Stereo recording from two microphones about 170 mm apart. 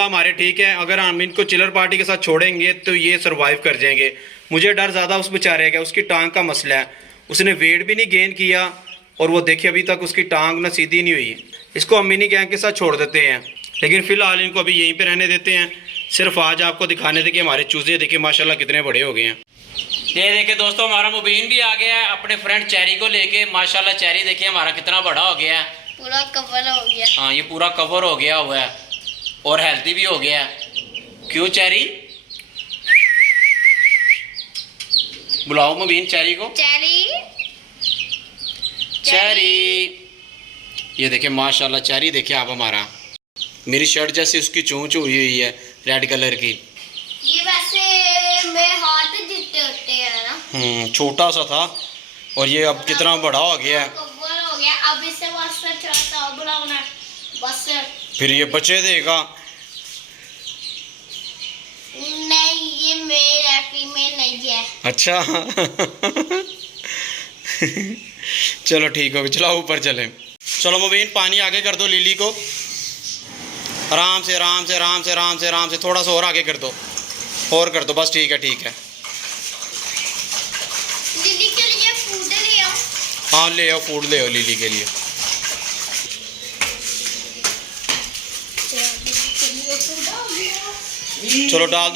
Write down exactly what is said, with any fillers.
हमारे ठीक है, अगर हम इनको चिलर पार्टी के साथ छोड़ेंगे तो ये सरवाइव कर जाएंगे। मुझे डर ज़्यादा उस बेचारे का, उसकी टांग का मसला है, उसने वेट भी नहीं गेन किया और वो देखिए अभी तक उसकी टांग ना सीधी नहीं हुई। इसको हम मिनी गैंग के साथ छोड़ देते हैं, लेकिन फ़िलहाल इनको अभी यहीं पे रहने देते हैं। सिर्फ आज आपको दिखाने थे कि हमारे चूजे देखिए माशाल्लाह कितने बड़े हो गए हैं। ये देखिए दोस्तों हमारा मुबीन भी आ गया है अपने फ्रेंड चेरी को लेके। माशाल्लाह चेरी देखिए हमारा कितना बड़ा हो गया है, पूरा कवर हो गया। हाँ ये पूरा कवर हो गया हुआ है और हेल्थी भी हो गया है। क्यों चेरी? बुलाओ मुबीन चेरी को। चेरी चेरी ये देखिए माशाल्लाह चेरी देखिए आप हमारा, मेरी शर्ट जैसी उसकी चोंच हुई हुई है रेड कलर की। ये वैसे में हाथ जितने होते हैं ना। हम्म छोटा सा था और ये अब कितना बड़ा हो गया है। हो गया अब इससे बस चलता बुलाओ ना बस। फिर ये बच्चे देगा। नहीं ये मेरा फीमेल नहीं है। अच्छा चलो ठीक हो, चलो ऊपर चले। चलो मुबीन पानी आगे कर दो लिली को, आराम से आराम से आराम से आराम से आराम से थोड़ा सा और आगे कर दो, और कर दो बस। ठीक है ठीक है लिली के लिए फूड ले आओ। हाँ ले आओ फूड ले आओ लिली के लिए। चलो डाल दो।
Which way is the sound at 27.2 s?
Centre (ahead or behind).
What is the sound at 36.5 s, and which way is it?
Speech, 25° left (ahead or behind).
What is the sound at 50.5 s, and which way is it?
A man's voice, 5° left (ahead or behind).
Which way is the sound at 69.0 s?
Centre (ahead or behind).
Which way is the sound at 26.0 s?
20° left (ahead or behind).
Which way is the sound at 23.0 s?
Centre (ahead or behind).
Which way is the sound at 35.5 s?
Centre (ahead or behind).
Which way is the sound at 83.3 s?
5° left (ahead or behind).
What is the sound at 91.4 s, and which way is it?
Speech, 5° left (ahead or behind).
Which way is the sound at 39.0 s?
Centre (ahead or behind).